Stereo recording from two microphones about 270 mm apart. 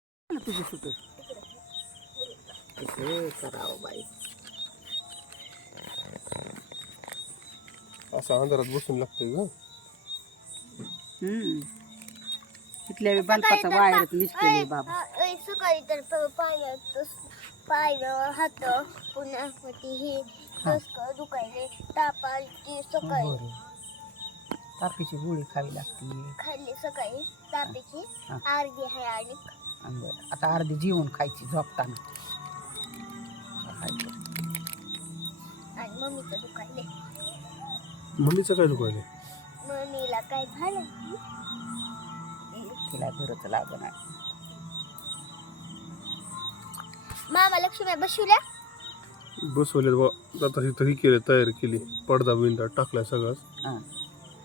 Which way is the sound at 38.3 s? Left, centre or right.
Left.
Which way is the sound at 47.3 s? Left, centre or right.
Centre.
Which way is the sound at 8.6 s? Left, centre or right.
Right.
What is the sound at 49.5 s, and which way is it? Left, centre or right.
Speech, centre.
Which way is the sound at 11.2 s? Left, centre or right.
Centre.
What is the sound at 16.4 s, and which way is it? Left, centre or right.
A child's voice, centre.